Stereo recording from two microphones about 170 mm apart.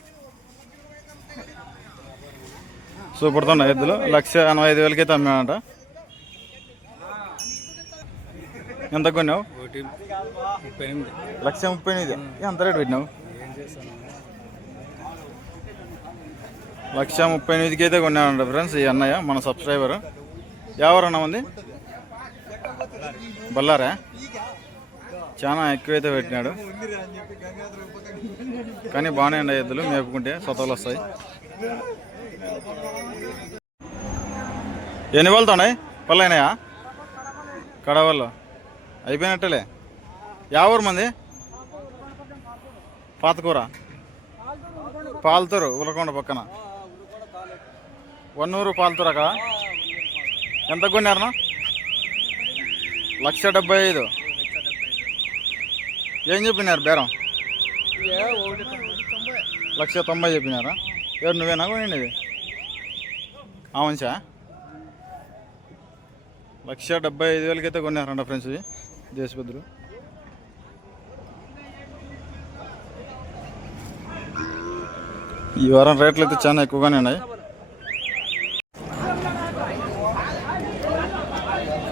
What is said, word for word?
సూపర్తో ఉన్నాయి ఎద్దులు. లక్ష ఎనభై ఐదు వేలకి అయితే అమ్మామంట. ఎంత కొన్నావు? లక్ష ముప్పై ఎనిమిది. ఎంత రేటు పెట్టినావు? లక్ష ముప్పై ఎనిమిదికి అయితే కొన్నామంట ఫ్రెండ్స్ ఈ అన్నయ్య మన సబ్స్క్రైబర్. ఎవరన్నా ఉంది? బల్లారా? చాలా ఎక్కువైతే పెట్టినాడు కానీ బాగానే ఉండే ఎద్దులు, మేపుకుంటే సొతలు వస్తాయి. ఎన్ని వాళ్ళతో ఉన్నాయి? పళ్ళు అయినాయా? కడవల్లో అయిపోయినట్టలే. యావూరు మంది? పాతకూర పాల్తూరు ఉలకొండ పక్కన వన్నూరు పాల్తూరు అక్కడ. ఎంత కొన్నారన్నా? లక్ష డెబ్బై ఐదు. ఏం చెప్పినారు బేరం? లక్ష తొంభై చెప్పినారా? ఎవరు నువ్వేనా కొనింది? అవునుసా. లక్ష డెబ్బై ఐదు వేలకి అయితే కొన్నారంట ఫ్రెండ్స్ ఇది దేశపెద్దులు. ఈ వారం రేట్లు అయితే చాలా ఎక్కువగానే ఉన్నాయి.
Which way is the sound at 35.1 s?
Centre (ahead or behind).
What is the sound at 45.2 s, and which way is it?
Speech, 10° left (ahead or behind).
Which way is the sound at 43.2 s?
10° right (ahead or behind).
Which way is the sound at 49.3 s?
75° left (ahead or behind).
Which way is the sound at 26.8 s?
85° left.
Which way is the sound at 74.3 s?
40° left (ahead or behind).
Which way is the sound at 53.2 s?
10° left (ahead or behind).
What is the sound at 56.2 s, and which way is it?
Speech, 5° left (ahead or behind).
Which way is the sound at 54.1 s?
55° left (ahead or behind).